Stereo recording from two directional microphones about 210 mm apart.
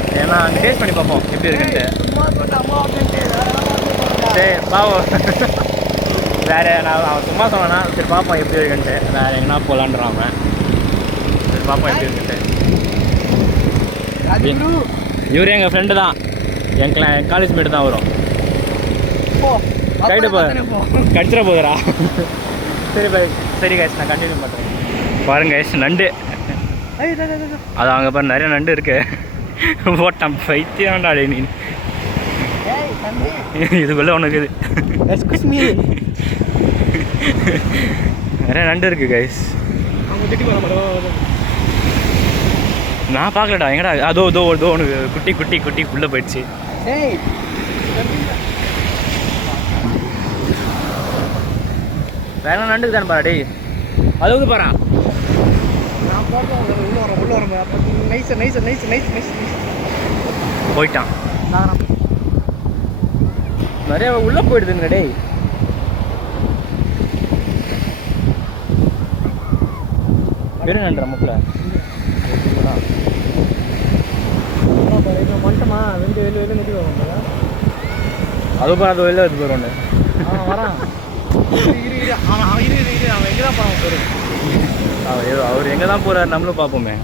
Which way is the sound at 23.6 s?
15° right (ahead or behind).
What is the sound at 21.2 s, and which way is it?
Speech, 40° right (ahead or behind).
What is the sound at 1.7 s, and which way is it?
Speech, 55° left (ahead or behind).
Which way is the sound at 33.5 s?
Centre (ahead or behind).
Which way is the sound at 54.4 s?
50° left (ahead or behind).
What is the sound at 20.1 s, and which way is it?
Speech, 20° right (ahead or behind).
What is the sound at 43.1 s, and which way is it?
Speech, 10° left (ahead or behind).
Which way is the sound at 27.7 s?
5° left (ahead or behind).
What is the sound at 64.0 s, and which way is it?
Speech, 10° left (ahead or behind).